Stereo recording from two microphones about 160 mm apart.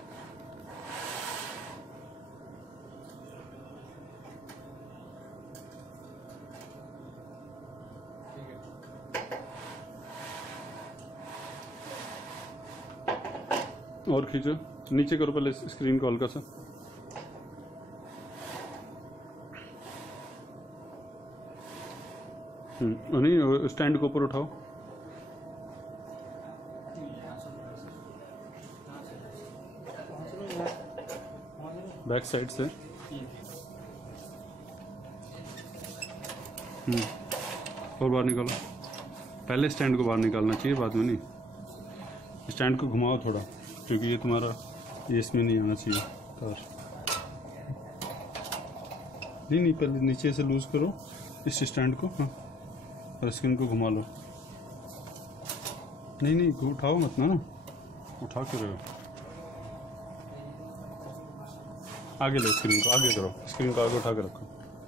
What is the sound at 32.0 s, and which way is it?
Speech, 40° left (ahead or behind).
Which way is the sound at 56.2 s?
85° left.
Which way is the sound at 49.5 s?
80° left.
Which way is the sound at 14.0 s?
30° left (ahead or behind).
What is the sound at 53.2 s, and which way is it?
Speech, 80° left.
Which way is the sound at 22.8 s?
20° left (ahead or behind).